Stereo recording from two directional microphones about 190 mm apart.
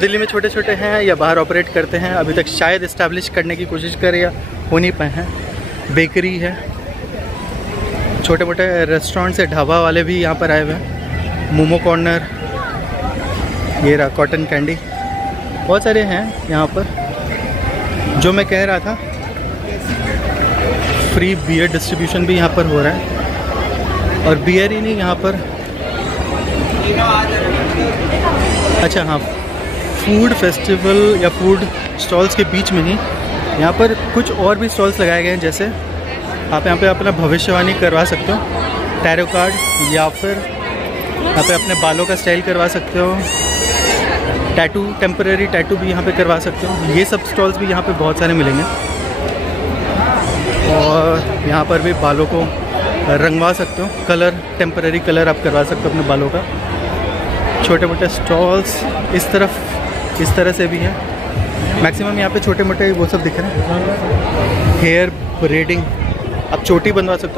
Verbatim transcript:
दिल्ली में छोटे छोटे हैं या बाहर ऑपरेट करते हैं, अभी तक शायद इस्टेब्लिश करने की कोशिश करें या हो नहीं पाए हैं। बेकरी है, छोटे मोटे रेस्टोरेंट से ढाबा वाले भी यहाँ पर आए हुए हैं। मोमो कॉर्नर, ये रहा कॉटन कैंडी, बहुत सारे हैं यहाँ पर। जो मैं कह रहा था, फ्री बियर डिस्ट्रीब्यूशन भी यहाँ पर हो रहा है। और बियर ही नहीं यहाँ पर, अच्छा हाँ, फूड फेस्टिवल या फूड स्टॉल्स के बीच में ही यहाँ पर कुछ और भी स्टॉल्स लगाए गए हैं। जैसे आप यहाँ पे अपना भविष्यवाणी करवा सकते हो, टैरो कार्ड, या फिर यहाँ पे अपने बालों का स्टाइल करवा सकते हो, टैटू, टेम्परेरी टैटू भी यहाँ पे करवा सकते हो। ये सब स्टॉल्स भी यहाँ पे बहुत सारे मिलेंगे। और यहाँ पर भी बालों को रंगवा सकते हो, कलर, टेम्परेरी कलर आप करवा सकते हो अपने बालों का। छोटे मोटे स्टॉल्स इस तरफ इस तरह से भी है। मैक्सिमम यहाँ पे छोटे मोटे वो सब दिख रहे हैं। हेयर ब्रेडिंग, आप चोटी बनवा सकते हो।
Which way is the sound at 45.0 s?
Centre (ahead or behind).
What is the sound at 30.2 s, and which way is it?
Speech, centre (ahead or behind).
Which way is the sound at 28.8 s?
Centre (ahead or behind).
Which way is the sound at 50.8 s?
Centre (ahead or behind).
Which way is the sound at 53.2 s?
Centre (ahead or behind).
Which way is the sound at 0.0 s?
5° left (ahead or behind).